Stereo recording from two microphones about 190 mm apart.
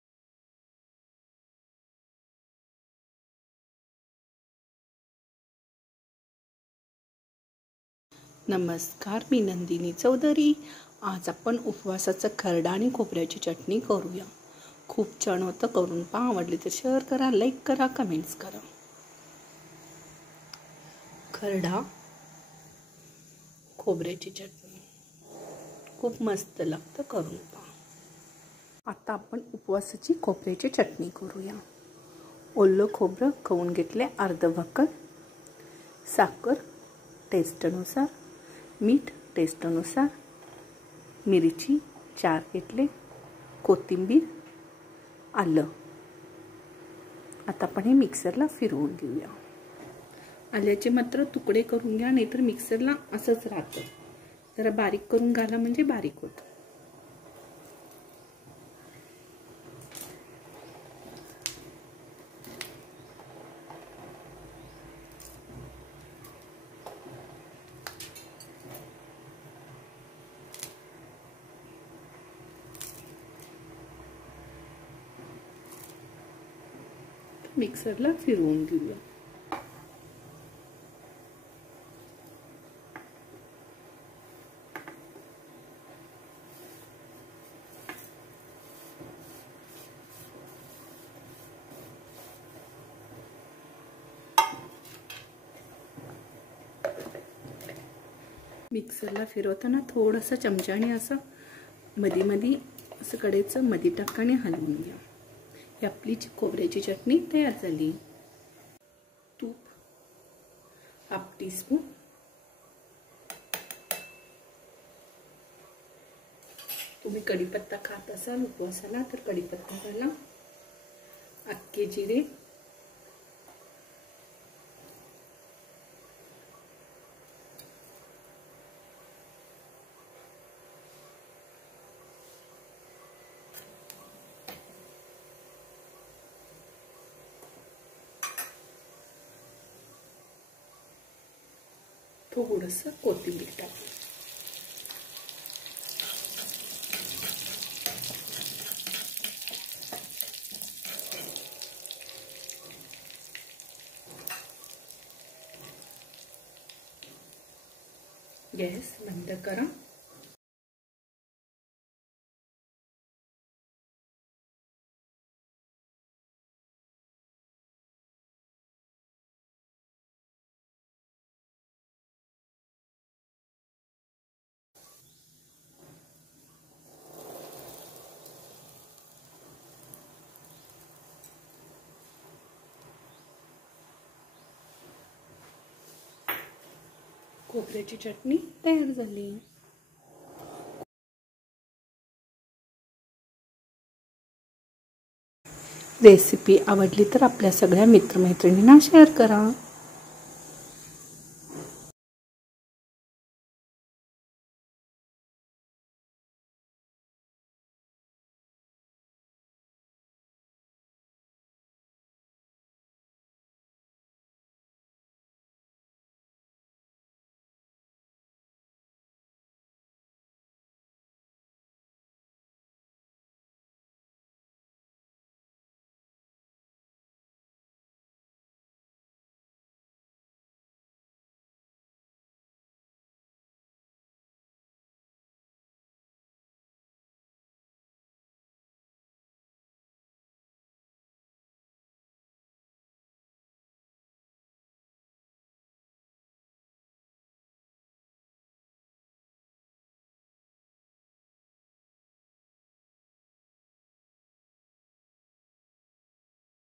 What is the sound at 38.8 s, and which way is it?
Speech, 10° left (ahead or behind).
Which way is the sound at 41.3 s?
10° left (ahead or behind).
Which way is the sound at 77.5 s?
45° left (ahead or behind).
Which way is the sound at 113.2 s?
10° right (ahead or behind).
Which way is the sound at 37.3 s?
10° left (ahead or behind).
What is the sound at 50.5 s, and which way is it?
Speech, 55° left (ahead or behind).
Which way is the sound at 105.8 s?
55° left (ahead or behind).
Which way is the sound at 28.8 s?
5° left (ahead or behind).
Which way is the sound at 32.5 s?
5° left (ahead or behind).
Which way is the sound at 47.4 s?
5° left (ahead or behind).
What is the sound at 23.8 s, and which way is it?
Speech, 5° right (ahead or behind).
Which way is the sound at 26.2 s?
5° right (ahead or behind).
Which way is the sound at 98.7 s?
60° left (ahead or behind).